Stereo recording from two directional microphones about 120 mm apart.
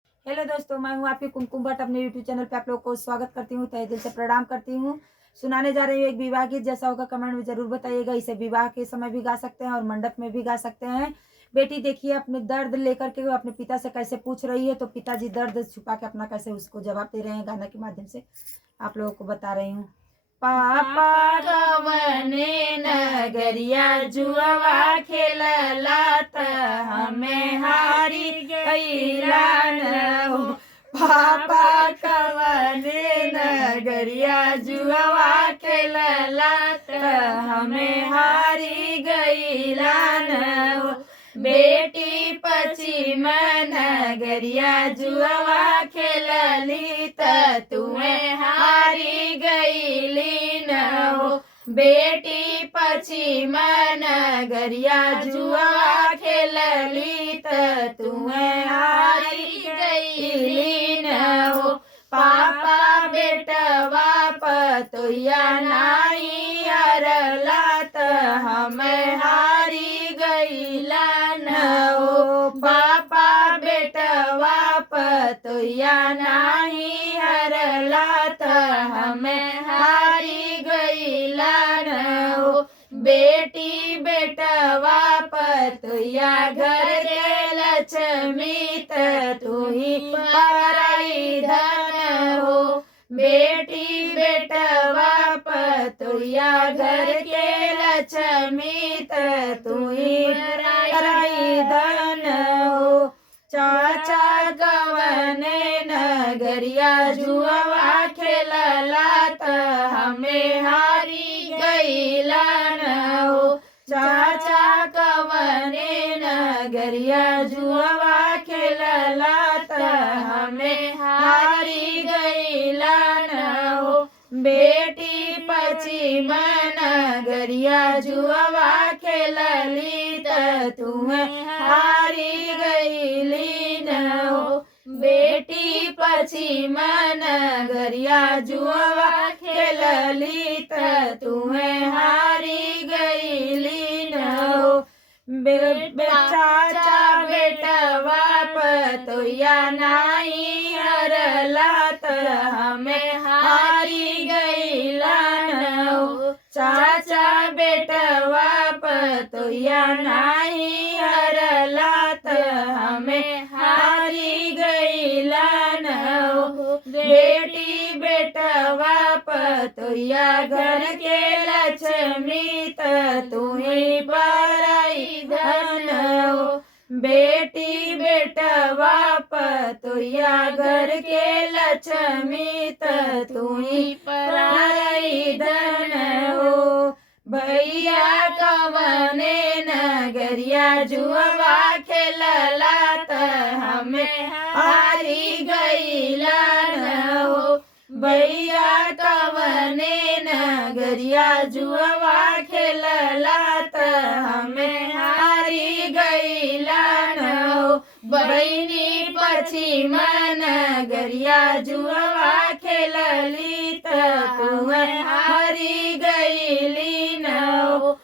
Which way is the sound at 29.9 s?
40° right (ahead or behind).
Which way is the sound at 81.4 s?
35° right (ahead or behind).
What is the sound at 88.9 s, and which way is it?
Child singing, 40° right (ahead or behind).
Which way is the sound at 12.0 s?
35° right (ahead or behind).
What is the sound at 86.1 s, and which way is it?
Child singing, 45° right (ahead or behind).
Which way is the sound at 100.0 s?
45° right (ahead or behind).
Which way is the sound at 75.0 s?
35° right (ahead or behind).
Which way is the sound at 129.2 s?
45° right (ahead or behind).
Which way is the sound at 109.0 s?
40° right (ahead or behind).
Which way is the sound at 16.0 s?
35° right (ahead or behind).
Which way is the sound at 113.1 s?
45° right (ahead or behind).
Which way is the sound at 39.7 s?
35° right (ahead or behind).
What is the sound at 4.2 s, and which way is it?
Speech, 15° right (ahead or behind).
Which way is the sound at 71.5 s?
35° right (ahead or behind).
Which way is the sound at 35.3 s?
40° right (ahead or behind).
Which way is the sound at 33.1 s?
35° right (ahead or behind).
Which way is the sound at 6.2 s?
Centre (ahead or behind).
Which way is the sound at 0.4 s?
5° right (ahead or behind).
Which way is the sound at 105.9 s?
45° right (ahead or behind).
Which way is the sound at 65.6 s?
35° right (ahead or behind).